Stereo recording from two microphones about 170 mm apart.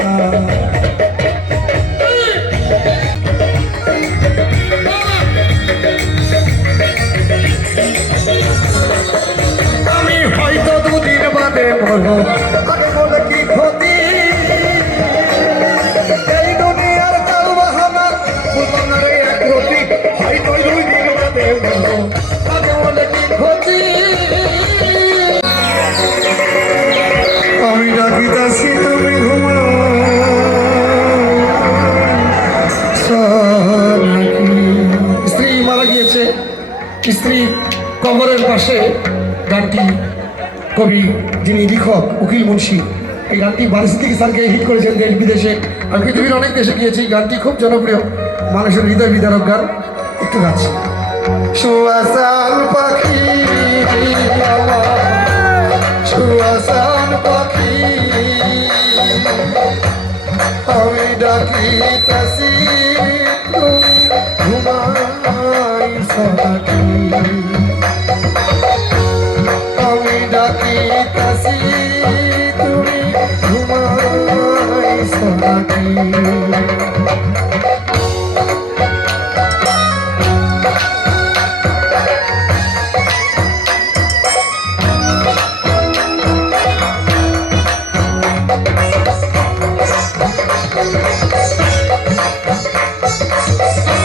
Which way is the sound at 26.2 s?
Centre (ahead or behind).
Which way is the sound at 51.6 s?
20° right (ahead or behind).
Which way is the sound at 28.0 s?
15° right (ahead or behind).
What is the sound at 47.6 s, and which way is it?
A man's voice, 20° right (ahead or behind).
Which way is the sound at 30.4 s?
15° right (ahead or behind).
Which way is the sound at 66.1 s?
20° right (ahead or behind).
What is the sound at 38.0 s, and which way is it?
A man's voice, 20° right (ahead or behind).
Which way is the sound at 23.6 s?
20° right (ahead or behind).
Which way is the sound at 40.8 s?
15° right (ahead or behind).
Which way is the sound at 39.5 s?
20° right (ahead or behind).